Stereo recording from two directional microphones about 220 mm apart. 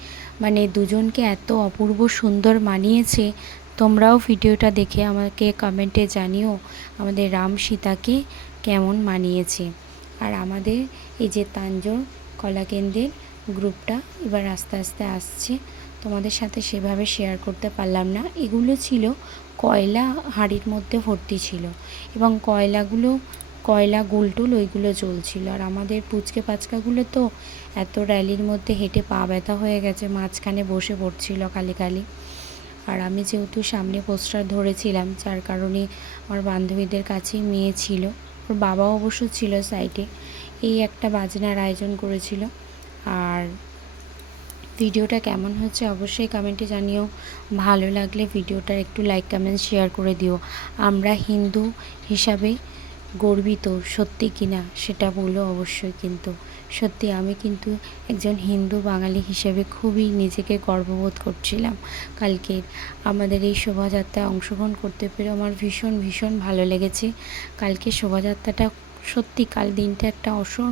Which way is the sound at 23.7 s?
40° right (ahead or behind).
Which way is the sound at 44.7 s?
35° right (ahead or behind).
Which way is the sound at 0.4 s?
40° right (ahead or behind).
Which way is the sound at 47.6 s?
45° right (ahead or behind).